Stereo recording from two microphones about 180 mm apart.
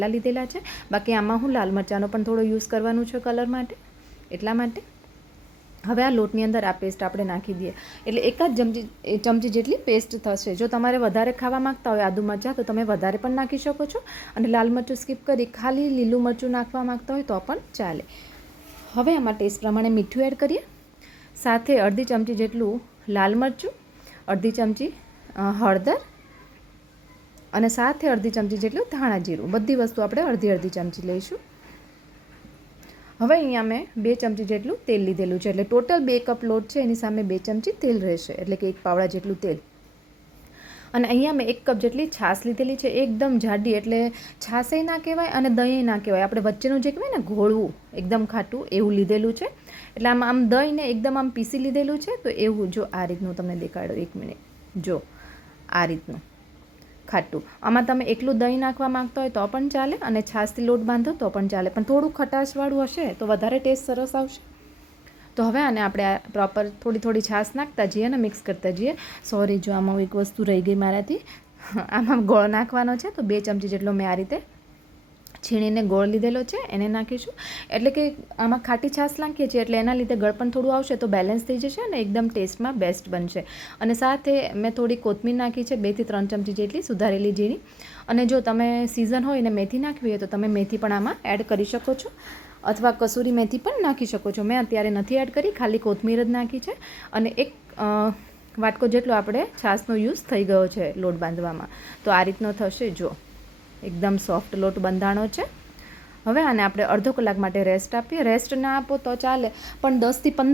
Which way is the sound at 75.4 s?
5° right (ahead or behind).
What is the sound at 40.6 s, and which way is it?
A woman's voice, 10° right (ahead or behind).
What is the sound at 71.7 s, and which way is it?
Speech, 10° right (ahead or behind).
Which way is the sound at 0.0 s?
10° right (ahead or behind).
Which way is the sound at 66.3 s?
5° right (ahead or behind).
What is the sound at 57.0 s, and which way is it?
A woman's voice, 15° right (ahead or behind).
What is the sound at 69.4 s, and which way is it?
Speech, 25° right (ahead or behind).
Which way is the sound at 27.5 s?
15° right (ahead or behind).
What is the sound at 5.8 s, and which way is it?
A woman's voice, 10° right (ahead or behind).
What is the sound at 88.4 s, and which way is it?
A woman's voice, 10° right (ahead or behind).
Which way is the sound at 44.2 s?
15° right (ahead or behind).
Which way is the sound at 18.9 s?
35° right (ahead or behind).